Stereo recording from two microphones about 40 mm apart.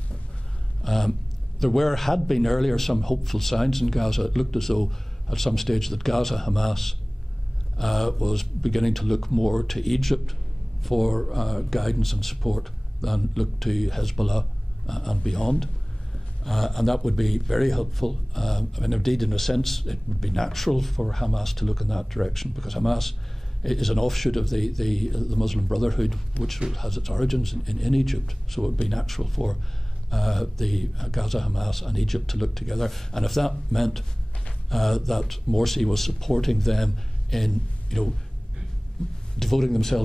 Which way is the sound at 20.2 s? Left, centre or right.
Centre.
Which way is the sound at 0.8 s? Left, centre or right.
Centre.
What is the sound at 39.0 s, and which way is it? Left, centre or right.
Speech, centre.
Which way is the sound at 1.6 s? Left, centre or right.
Centre.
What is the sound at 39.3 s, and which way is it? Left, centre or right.
Speech, centre.